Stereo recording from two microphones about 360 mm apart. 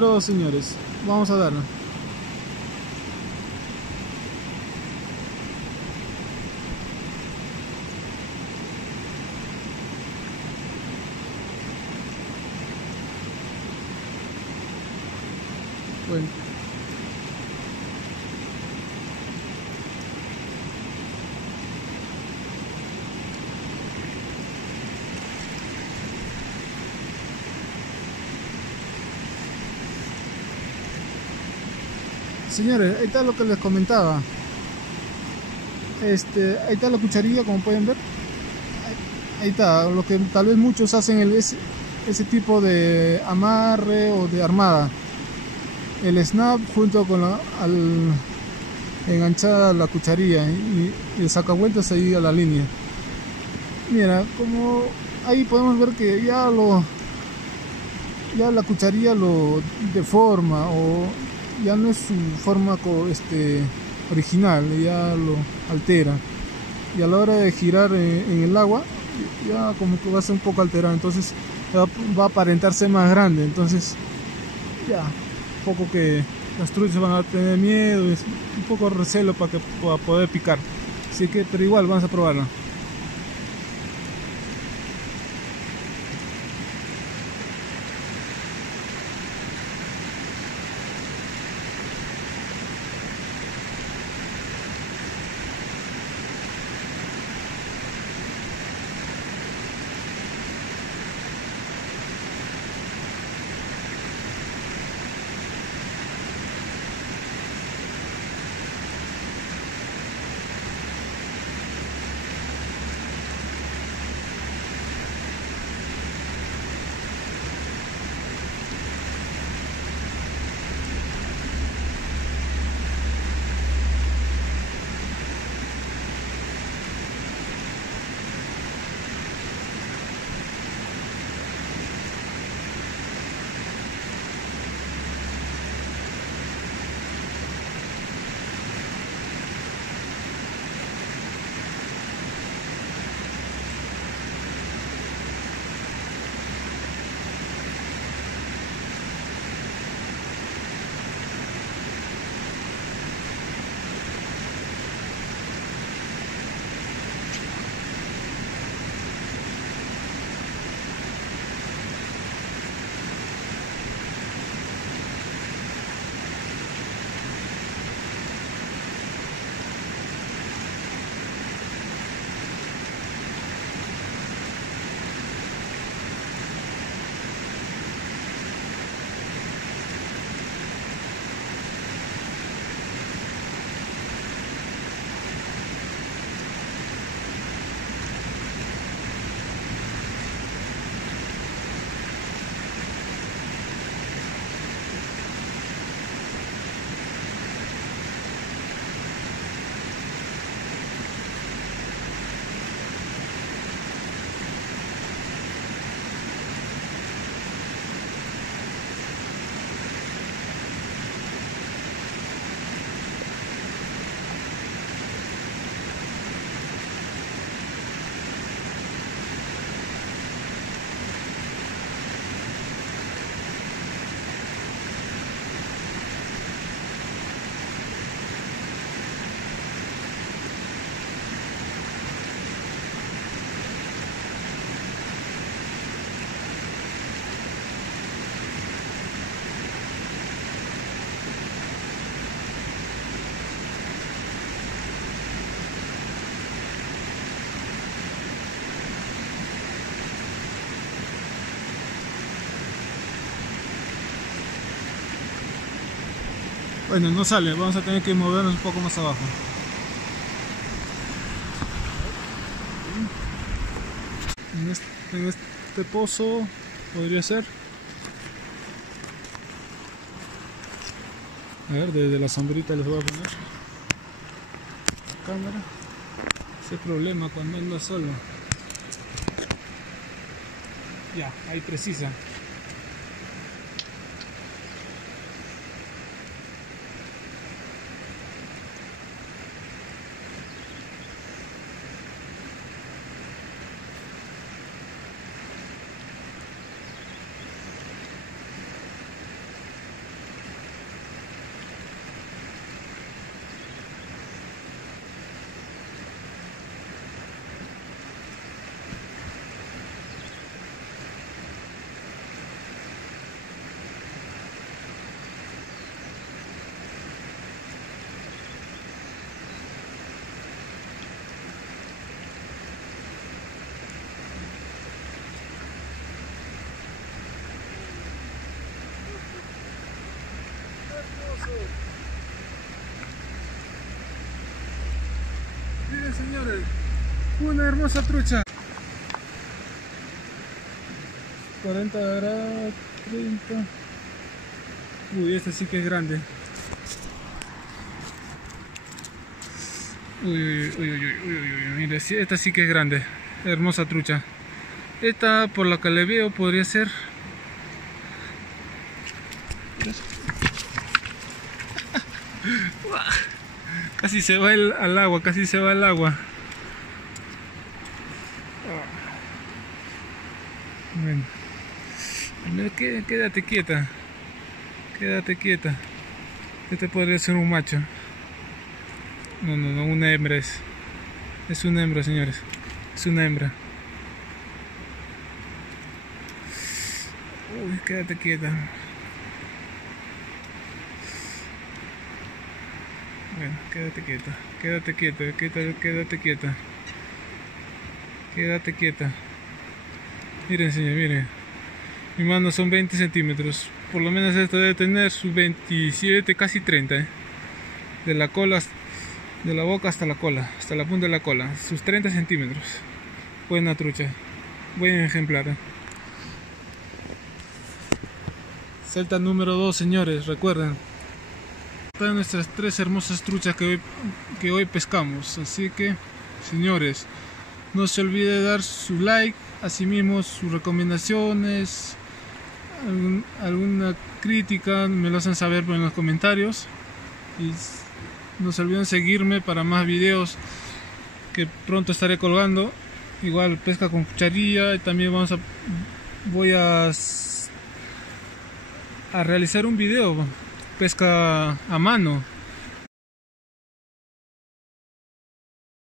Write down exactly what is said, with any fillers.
Pero señores, vamos a darlo. Bueno. Señores, ahí está lo que les comentaba. Este, ahí está la cucharilla, como pueden ver. Ahí está, lo que tal vez muchos hacen el, ese, ese tipo de amarre o de armada. El snap junto con la al, enganchada la cucharilla y, y el sacavueltas ahí a la línea. Mira, como ahí podemos ver que ya lo ya la cucharilla lo deforma o ya no es su forma este, original, ya lo altera, y a la hora de girar en, en el agua ya como que va a ser un poco alterado, entonces va, va a aparentarse más grande, entonces ya un poco que las truchas van a tener miedo, es un poco recelo para que para poder picar, así que pero igual vamos a probarla. Bueno, no sale, vamos a tener que movernos un poco más abajo. En este, en este pozo podría ser. A ver, desde la sombrita les voy a poner la cámara. Ese problema cuando ando solo. Ya, ahí precisa. Miren señores, una hermosa trucha. cuarenta grados, treinta. Uy, este sí que es grande. Uy, uy, uy, uy, uy, uy, uy. Mire, esta sí que es grande. Hermosa trucha. Esta, por lo que le veo, podría ser. Casi se va el, al agua, casi se va al agua. Bueno, quédate quieta, quédate quieta. Este podría ser un macho. No, no, no, una hembra es. Es una hembra, señores. Es una hembra. Uy, quédate quieta. Bueno, quédate quieta, quédate quieta, quédate, quédate quieta. Quédate quieta. Miren, señor, miren. Mi mano son veinte centímetros. Por lo menos esto debe tener sus veintisiete, casi treinta. ¿eh? De la cola, de la boca hasta la cola, hasta la punta de la cola. Sus treinta centímetros. Buena trucha. Buen ejemplar. ¿eh? Celta número dos, señores, recuerden. Estas nuestras tres hermosas truchas que hoy, que hoy pescamos. Así que, señores, no se olvide de dar su like, asimismo sus recomendaciones, algún, alguna crítica, me lo hacen saber en los comentarios. Y no se olviden seguirme para más videos que pronto estaré colgando. Igual pesca con cucharilla, y también vamos a voy a, a realizar un video pesca a mano.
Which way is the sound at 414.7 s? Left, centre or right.
Centre.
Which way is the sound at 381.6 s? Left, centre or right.
Centre.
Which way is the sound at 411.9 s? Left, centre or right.
Centre.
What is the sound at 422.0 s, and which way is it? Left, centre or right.
Speech, centre.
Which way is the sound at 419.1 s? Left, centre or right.
Centre.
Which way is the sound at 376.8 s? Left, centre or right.
Centre.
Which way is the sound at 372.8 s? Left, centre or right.
Centre.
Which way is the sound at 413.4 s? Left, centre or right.
Centre.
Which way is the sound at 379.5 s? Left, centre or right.
Centre.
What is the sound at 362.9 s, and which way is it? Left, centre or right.
Speech, centre.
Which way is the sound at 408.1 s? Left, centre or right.
Centre.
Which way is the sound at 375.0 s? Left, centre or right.
Centre.